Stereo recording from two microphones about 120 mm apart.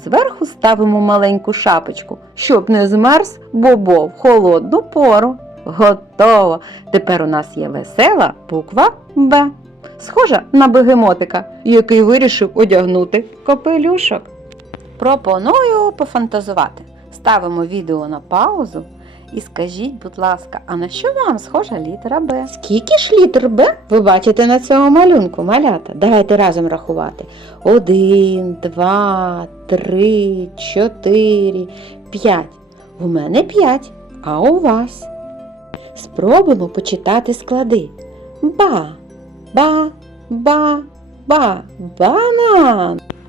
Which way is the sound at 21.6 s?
45° right (ahead or behind).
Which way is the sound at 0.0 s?
35° right (ahead or behind).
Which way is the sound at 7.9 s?
45° right (ahead or behind).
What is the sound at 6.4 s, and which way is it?
A woman's voice, 30° right (ahead or behind).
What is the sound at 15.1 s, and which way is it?
A woman's voice, 40° right (ahead or behind).